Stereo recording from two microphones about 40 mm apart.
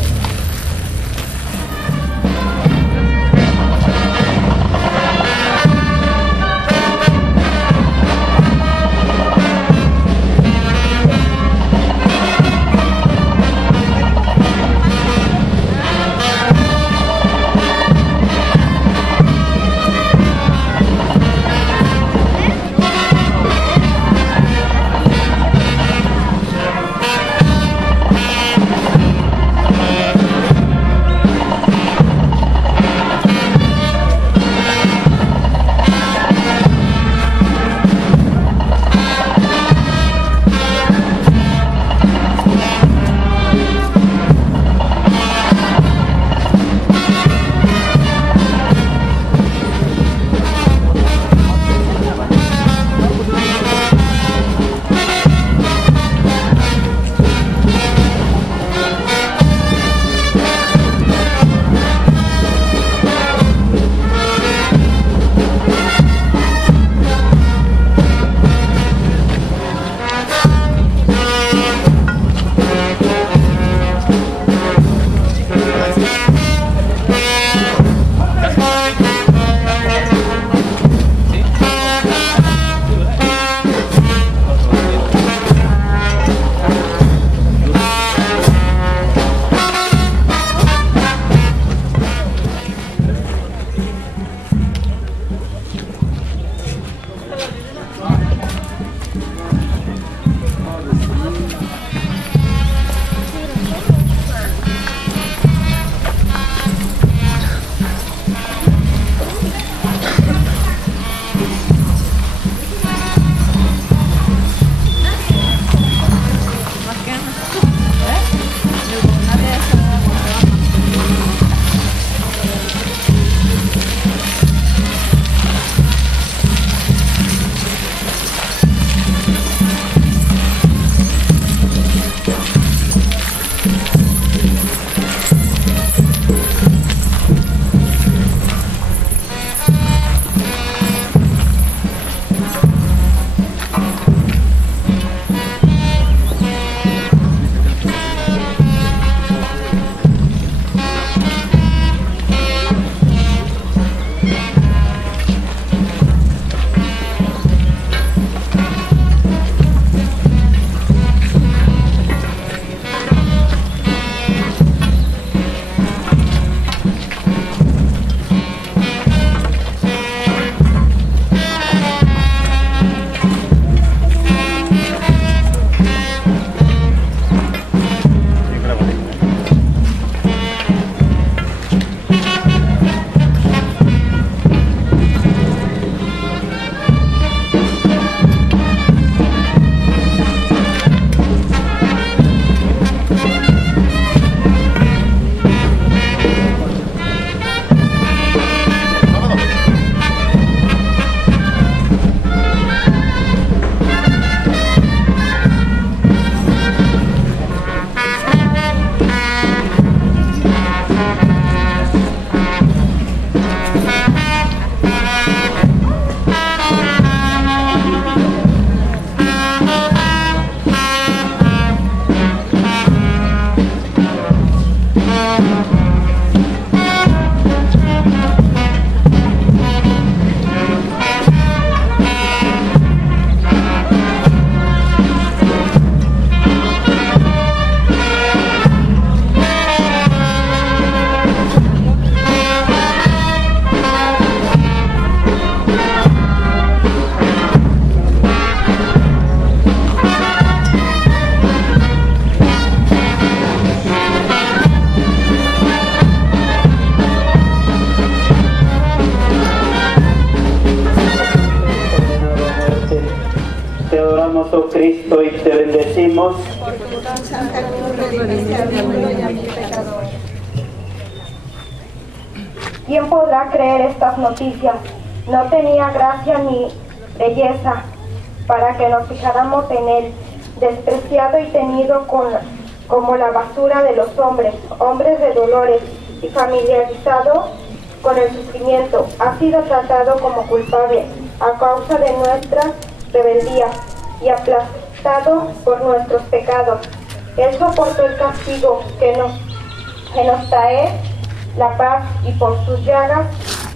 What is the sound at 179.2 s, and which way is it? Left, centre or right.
Music, centre.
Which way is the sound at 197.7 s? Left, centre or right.
Centre.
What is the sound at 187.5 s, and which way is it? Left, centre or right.
Music, centre.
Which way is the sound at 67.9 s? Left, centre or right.
Centre.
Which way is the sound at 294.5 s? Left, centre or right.
Centre.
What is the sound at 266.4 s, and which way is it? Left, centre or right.
Speech, centre.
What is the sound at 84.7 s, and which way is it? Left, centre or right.
Music, centre.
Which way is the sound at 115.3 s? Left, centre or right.
Centre.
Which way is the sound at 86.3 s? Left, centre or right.
Centre.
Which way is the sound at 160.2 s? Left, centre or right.
Centre.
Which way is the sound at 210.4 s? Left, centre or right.
Centre.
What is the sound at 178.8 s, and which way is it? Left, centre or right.
Music, centre.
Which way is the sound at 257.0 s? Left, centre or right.
Centre.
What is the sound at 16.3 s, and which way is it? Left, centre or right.
Music, centre.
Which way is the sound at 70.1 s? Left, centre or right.
Centre.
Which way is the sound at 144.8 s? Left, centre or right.
Centre.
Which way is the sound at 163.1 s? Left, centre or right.
Centre.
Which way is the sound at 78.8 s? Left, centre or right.
Centre.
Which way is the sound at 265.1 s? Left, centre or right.
Right.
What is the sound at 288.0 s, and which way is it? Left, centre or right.
Speech, right.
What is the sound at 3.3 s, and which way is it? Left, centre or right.
Music, centre.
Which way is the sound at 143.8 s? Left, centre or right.
Right.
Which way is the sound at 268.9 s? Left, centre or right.
Centre.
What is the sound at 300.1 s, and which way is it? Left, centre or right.
Speech, centre.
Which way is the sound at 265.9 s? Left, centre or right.
Right.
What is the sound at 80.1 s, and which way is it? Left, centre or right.
Music, centre.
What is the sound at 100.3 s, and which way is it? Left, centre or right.
Clip-clop, left.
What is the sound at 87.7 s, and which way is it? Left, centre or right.
Music, centre.